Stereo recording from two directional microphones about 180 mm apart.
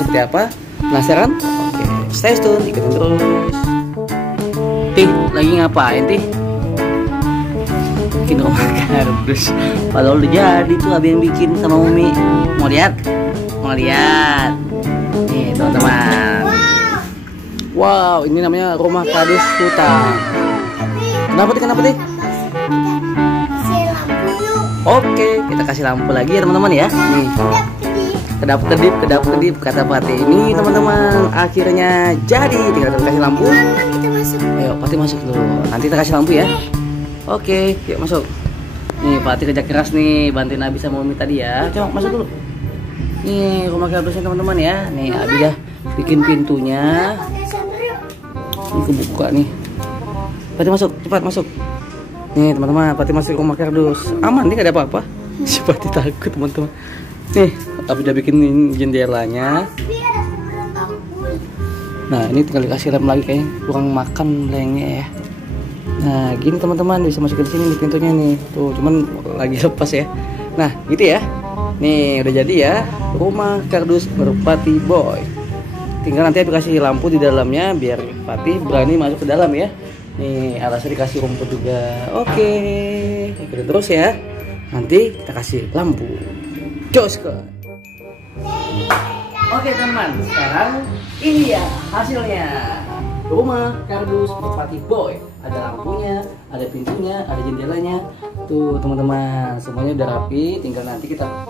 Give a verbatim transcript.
seperti apa? Penasaran? Oke, stay tune, ikutin terus. Tih, lagi ngapain Tih? Bikin rumah kardus. Padahal udah jadi tuh Abi yang bikin sama Umi. Mau lihat? Mau lihat? Nih teman-teman. Wow, ini namanya rumah kardus hutan. Kenapa Tih? Kenapa Tih? Oke, kita kasih lampu lagi ya teman-teman ya. Nih. Kedap-kedip, kedap-kedip kata Pati. Ini teman-teman, akhirnya jadi. Tinggal kita kasih lampu. Ayo, Pati masuk dulu. Nanti kita kasih lampu ya. Oke, yuk masuk. Nih, Pati kerja keras nih, bantuin Abi sama Umi tadi ya. Coba masuk dulu. Nih, rumah kardusnya teman-teman ya. Nih, Abi dah bikin pintunya. Ini kebuka nih. Pati masuk, cepat masuk. Nih teman-teman, Pati masuk rumah kardus. Aman nih, gak ada apa-apa. Si Pati takut teman-teman. Nih, Abi udah bikin jendelanya. Nah, ini tinggal dikasih rem lagi, kayaknya kurang makan lengnya ya. Nah, gini teman-teman, bisa masuk ke sini nih pintunya nih. Tuh, cuman lagi lepas ya. Nah, gitu ya. Nih, udah jadi ya. Rumah kardus Pati Boy. Tinggal nanti Abi kasih lampu di dalamnya biar Pati berani masuk ke dalam ya. Nih, atasnya dikasih rumput juga. Oke, ikutin terus ya. Nanti kita kasih lampu. Jos ke. Oke teman-teman, sekarang ini ya hasilnya. Rumah kardus Pati Boy. Ada lampunya, ada pintunya, ada jendelanya. Tuh teman-teman, semuanya udah rapi. Tinggal nanti kita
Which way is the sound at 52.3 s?
10° left (ahead or behind).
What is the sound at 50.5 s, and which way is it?
Speech, 10° right (ahead or behind).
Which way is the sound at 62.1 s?
5° right (ahead or behind).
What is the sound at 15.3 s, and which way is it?
Music, 5° right (ahead or behind).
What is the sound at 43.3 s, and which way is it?
A woman's voice, 5° right (ahead or behind).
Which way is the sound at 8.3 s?
5° right (ahead or behind).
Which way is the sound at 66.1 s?
5° right (ahead or behind).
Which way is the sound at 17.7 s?
25° left (ahead or behind).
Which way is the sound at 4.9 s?
Centre (ahead or behind).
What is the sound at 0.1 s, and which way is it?
Speech, 20° left (ahead or behind).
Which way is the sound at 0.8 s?
5° left (ahead or behind).